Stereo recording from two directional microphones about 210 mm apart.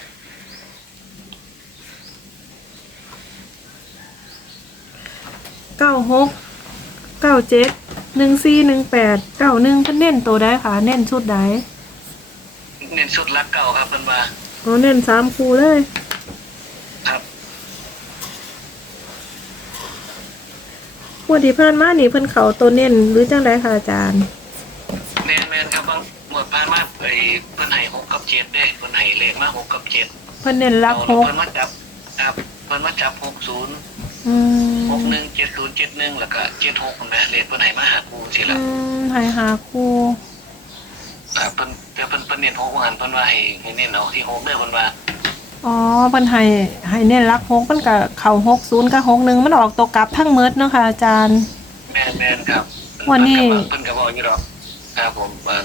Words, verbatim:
เก้าหกเก้าเจ็ดหนึ่งสี่หนึ่งแปดเก้าหนึ่งเพิ่นเน้นตัวใดค่ะเน้นชุดใดเน้นชุดลักเก่าครับเพิ่นว่าอ๋อเน้นสามคู่เลยครับงวดที่ผ่านมานี่เพิ่นเข้าตัวเน้นหรือจังได๋ค่ะอาจารย์แม่นๆครับบางงวดผ่านมาไอ้เพิ่นให้หกกับเจ็ดเด้เพิ่นให้เลขมาหกกับเจ็ดเพิ่นเน้นลักหกเพิ่นมาจับครับเพิ่นมาจับหกศูนย์อืมหกหนึ่งเจ็ดศูนย์เจ็ดหนึ่งแล้วก็เจ็ดหกนะเลขเพิ่นให้มาหาคู่สิล่ะอืมให้หาคู่อ่าเพิ่นแต่เพิ่นเพิ่นเน้นหกว่าหั่นเพิ่นว่าให้ให้เน้นเอาที่หกเด้อเพิ่นว่าอ๋อเพิ่นให้ให้เน้นลักหกเพิ่นก็เข้าหกศูนย์กับหกหนึ่งมันออกตัวกลับทั้งหมดเนาะค่ะอาจารย์แม่นๆครับวันนี้เพิ่นก็บอกอยู่ดอกครับผม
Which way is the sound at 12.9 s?
50° right (ahead or behind).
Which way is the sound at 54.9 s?
50° right (ahead or behind).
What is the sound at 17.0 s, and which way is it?
Tick-tock, 50° right (ahead or behind).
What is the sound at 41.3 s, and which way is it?
Radio, 50° right (ahead or behind).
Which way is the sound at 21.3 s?
10° left (ahead or behind).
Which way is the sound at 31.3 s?
55° right (ahead or behind).